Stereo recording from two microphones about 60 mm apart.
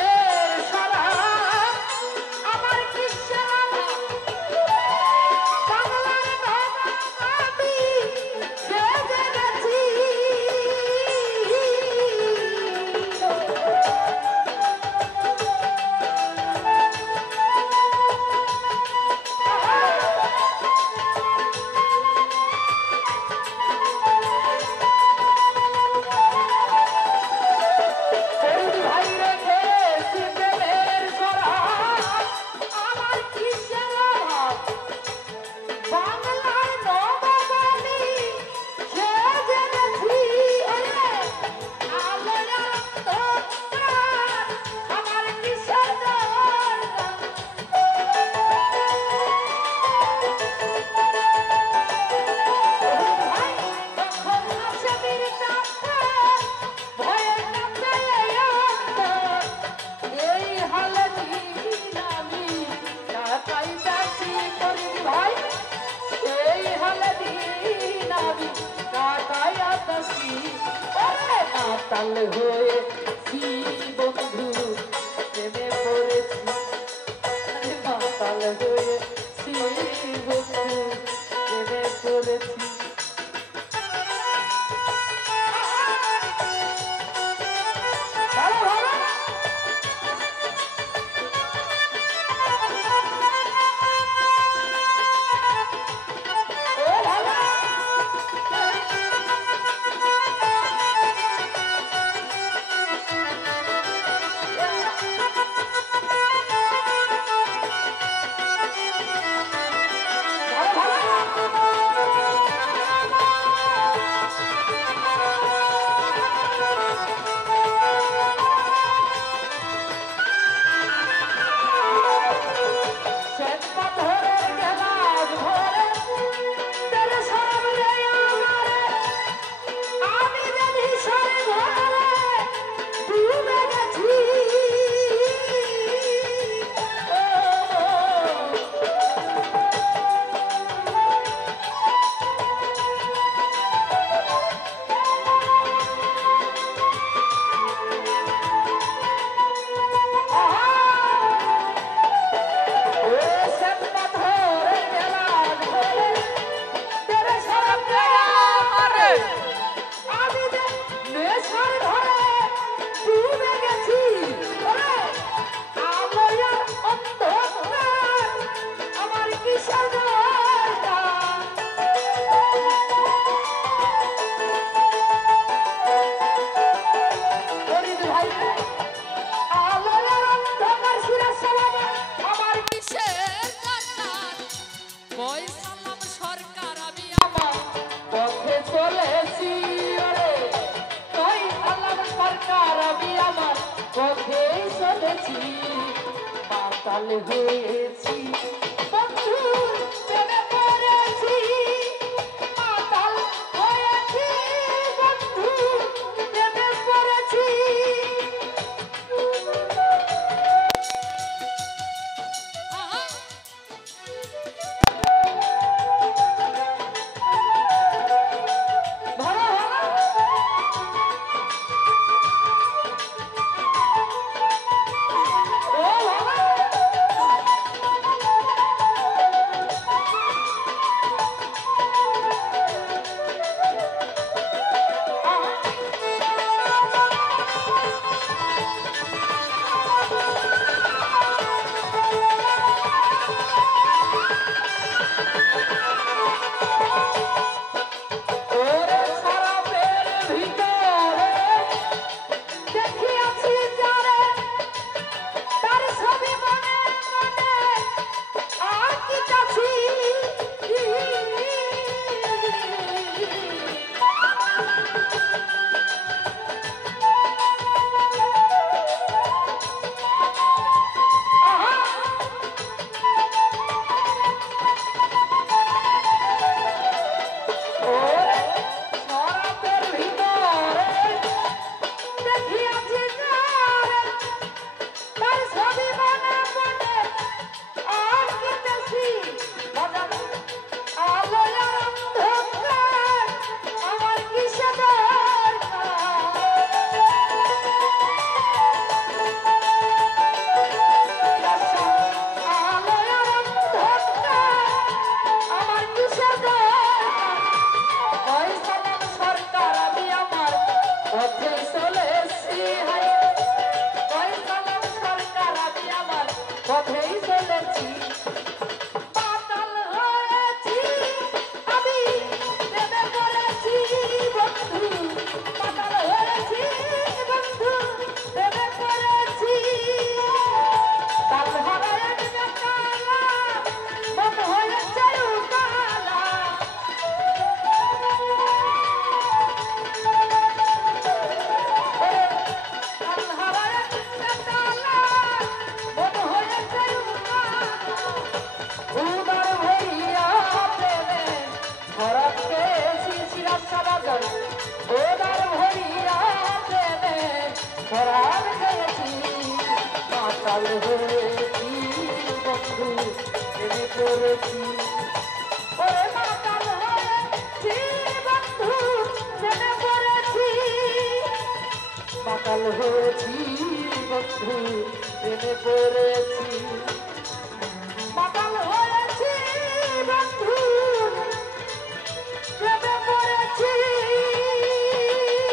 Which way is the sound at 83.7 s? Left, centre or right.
Left.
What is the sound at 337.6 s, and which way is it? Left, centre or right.
Music, left.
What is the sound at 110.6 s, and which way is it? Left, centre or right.
Music, left.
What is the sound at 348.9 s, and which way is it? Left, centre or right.
Music, left.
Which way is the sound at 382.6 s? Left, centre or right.
Left.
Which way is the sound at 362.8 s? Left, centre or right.
Left.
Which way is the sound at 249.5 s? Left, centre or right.
Left.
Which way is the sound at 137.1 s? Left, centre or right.
Left.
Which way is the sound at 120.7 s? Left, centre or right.
Left.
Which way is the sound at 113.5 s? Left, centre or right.
Left.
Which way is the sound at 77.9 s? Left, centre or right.
Left.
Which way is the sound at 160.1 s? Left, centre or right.
Left.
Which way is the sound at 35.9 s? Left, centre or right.
Left.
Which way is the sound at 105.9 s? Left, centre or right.
Left.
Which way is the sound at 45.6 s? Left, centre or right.
Left.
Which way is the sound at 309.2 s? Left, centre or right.
Left.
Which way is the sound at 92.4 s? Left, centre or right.
Left.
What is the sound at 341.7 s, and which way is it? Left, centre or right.
Music, left.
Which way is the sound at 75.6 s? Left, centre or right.
Left.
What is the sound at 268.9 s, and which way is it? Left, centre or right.
Music, left.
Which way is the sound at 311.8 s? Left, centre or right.
Left.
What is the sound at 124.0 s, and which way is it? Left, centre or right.
Music, left.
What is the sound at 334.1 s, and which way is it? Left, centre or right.
Music, left.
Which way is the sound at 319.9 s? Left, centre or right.
Left.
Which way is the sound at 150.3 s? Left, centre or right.
Left.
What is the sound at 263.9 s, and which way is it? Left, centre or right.
Music, left.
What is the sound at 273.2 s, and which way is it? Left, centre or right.
Music, left.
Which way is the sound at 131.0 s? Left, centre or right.
Left.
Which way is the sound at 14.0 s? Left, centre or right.
Left.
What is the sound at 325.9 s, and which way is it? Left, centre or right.
Music, left.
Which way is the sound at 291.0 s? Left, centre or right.
Left.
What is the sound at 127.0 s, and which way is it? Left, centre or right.
Music, left.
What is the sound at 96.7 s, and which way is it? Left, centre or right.
Music, left.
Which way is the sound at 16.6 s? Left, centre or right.
Centre.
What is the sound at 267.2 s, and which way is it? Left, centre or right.
Flute, left.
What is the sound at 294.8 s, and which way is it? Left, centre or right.
Music, left.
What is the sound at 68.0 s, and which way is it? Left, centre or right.
Music, left.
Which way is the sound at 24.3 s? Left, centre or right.
Left.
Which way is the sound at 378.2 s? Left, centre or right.
Left.